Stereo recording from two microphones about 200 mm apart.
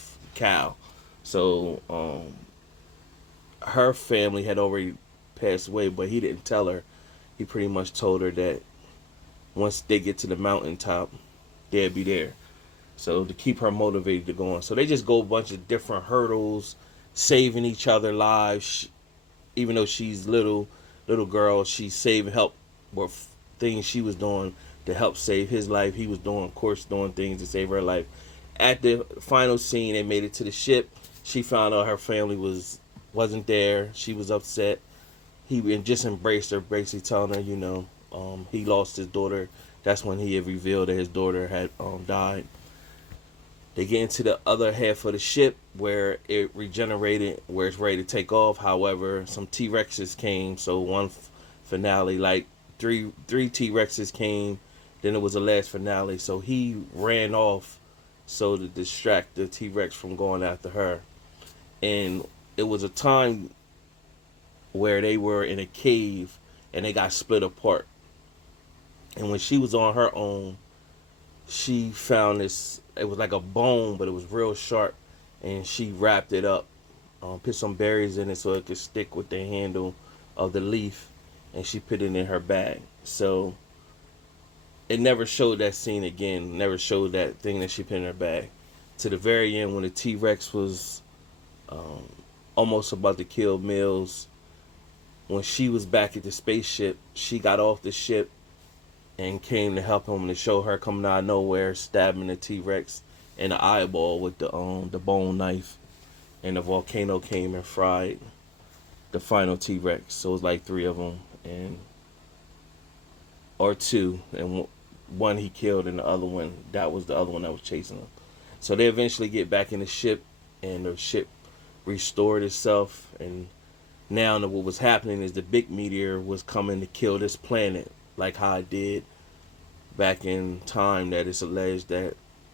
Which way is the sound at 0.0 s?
40° left (ahead or behind).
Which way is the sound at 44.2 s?
35° left (ahead or behind).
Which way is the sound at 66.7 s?
35° left (ahead or behind).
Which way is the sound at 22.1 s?
35° left (ahead or behind).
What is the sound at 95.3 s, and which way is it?
Speech, 35° left (ahead or behind).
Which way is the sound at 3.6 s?
35° left (ahead or behind).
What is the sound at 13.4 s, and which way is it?
Speech, 40° left (ahead or behind).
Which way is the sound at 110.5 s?
35° left (ahead or behind).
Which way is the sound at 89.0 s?
35° left (ahead or behind).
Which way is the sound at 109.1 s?
35° left (ahead or behind).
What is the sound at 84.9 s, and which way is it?
Speech, 40° left (ahead or behind).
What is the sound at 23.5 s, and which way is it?
Speech, 35° left (ahead or behind).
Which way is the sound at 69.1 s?
35° left (ahead or behind).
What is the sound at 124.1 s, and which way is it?
Speech, 35° left (ahead or behind).